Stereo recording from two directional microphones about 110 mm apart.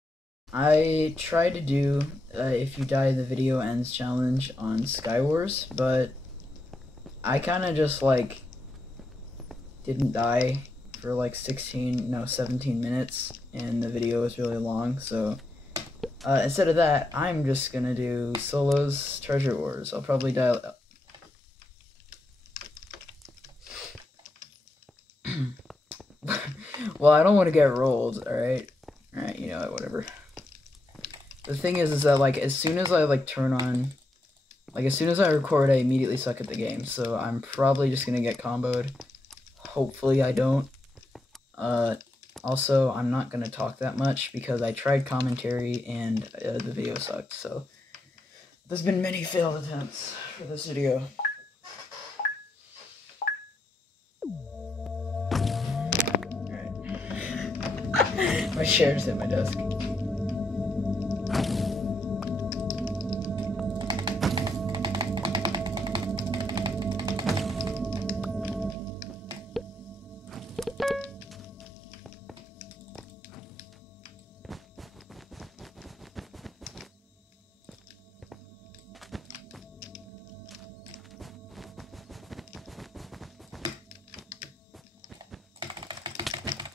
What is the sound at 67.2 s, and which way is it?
Music, centre (ahead or behind).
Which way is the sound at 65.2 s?
40° right (ahead or behind).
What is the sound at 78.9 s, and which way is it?
Music, centre (ahead or behind).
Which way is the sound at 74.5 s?
Centre (ahead or behind).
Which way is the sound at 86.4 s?
45° right (ahead or behind).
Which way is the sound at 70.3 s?
Centre (ahead or behind).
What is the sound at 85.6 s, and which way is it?
Typing, 45° right (ahead or behind).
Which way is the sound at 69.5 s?
Centre (ahead or behind).